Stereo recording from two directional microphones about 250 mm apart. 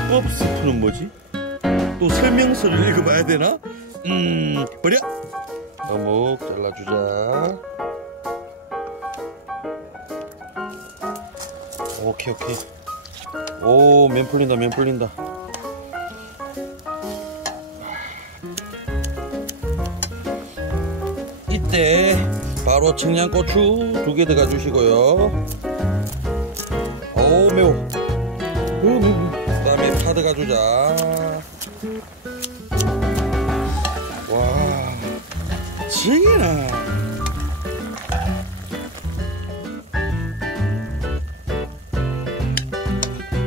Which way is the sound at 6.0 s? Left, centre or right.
Right.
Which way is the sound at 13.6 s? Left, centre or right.
Right.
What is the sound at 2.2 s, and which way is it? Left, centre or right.
Speech, right.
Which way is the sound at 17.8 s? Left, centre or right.
Right.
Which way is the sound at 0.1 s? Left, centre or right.
Right.